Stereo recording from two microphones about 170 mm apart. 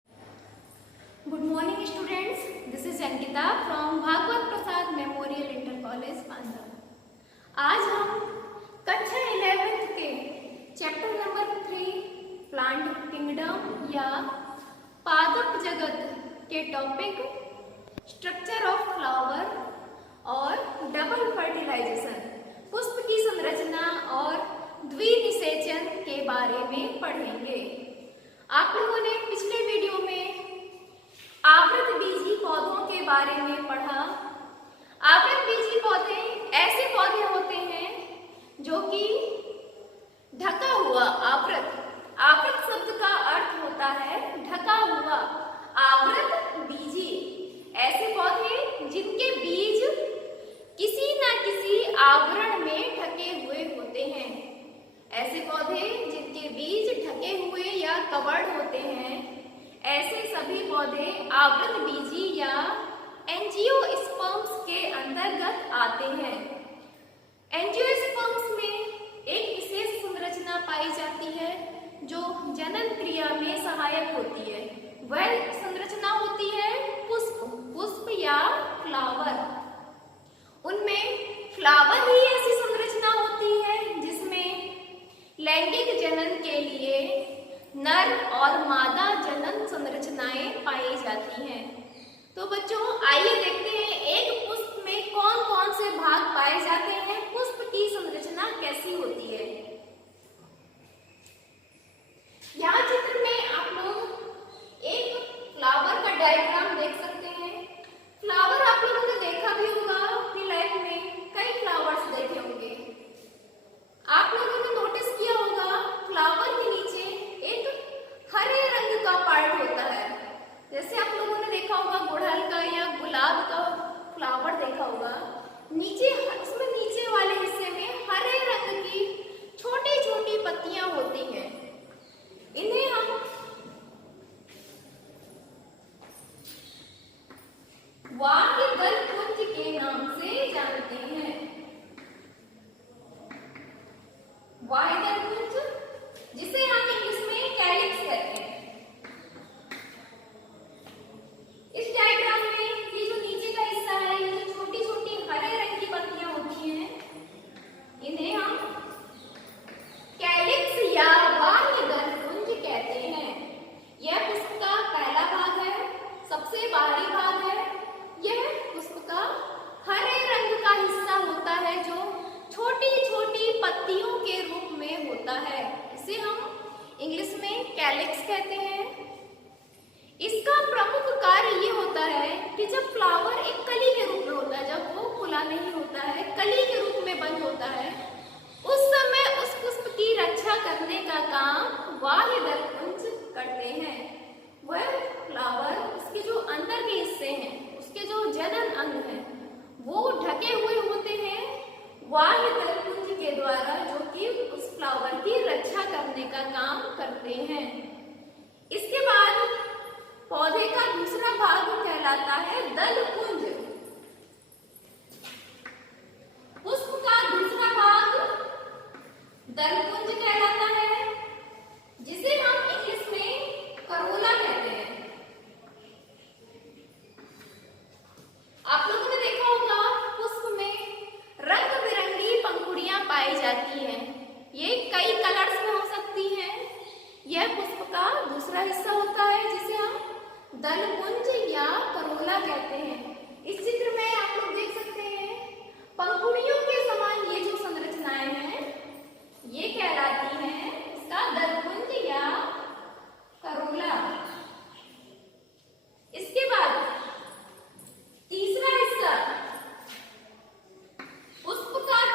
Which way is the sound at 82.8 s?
15° right (ahead or behind).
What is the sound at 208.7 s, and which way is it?
A woman's voice, 10° right (ahead or behind).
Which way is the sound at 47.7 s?
10° right (ahead or behind).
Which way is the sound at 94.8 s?
10° right (ahead or behind).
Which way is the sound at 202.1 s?
10° right (ahead or behind).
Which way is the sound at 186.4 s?
10° left (ahead or behind).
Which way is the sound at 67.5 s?
5° left (ahead or behind).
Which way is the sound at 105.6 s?
25° right (ahead or behind).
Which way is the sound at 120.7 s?
15° right (ahead or behind).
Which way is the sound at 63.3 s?
Centre (ahead or behind).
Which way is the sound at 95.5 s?
15° right (ahead or behind).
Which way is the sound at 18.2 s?
Centre (ahead or behind).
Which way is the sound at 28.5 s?
5° left (ahead or behind).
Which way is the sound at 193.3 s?
10° right (ahead or behind).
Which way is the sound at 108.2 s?
25° right (ahead or behind).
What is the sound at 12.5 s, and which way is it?
A woman's voice, 15° right (ahead or behind).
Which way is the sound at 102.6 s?
25° right (ahead or behind).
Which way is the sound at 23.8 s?
Centre (ahead or behind).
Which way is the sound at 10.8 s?
20° right (ahead or behind).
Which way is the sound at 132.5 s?
15° right (ahead or behind).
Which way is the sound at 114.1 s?
25° right (ahead or behind).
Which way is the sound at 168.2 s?
20° right (ahead or behind).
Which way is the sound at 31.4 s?
10° right (ahead or behind).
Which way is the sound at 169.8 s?
10° right (ahead or behind).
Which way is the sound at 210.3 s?
15° right (ahead or behind).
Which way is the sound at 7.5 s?
Centre (ahead or behind).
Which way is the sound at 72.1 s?
5° right (ahead or behind).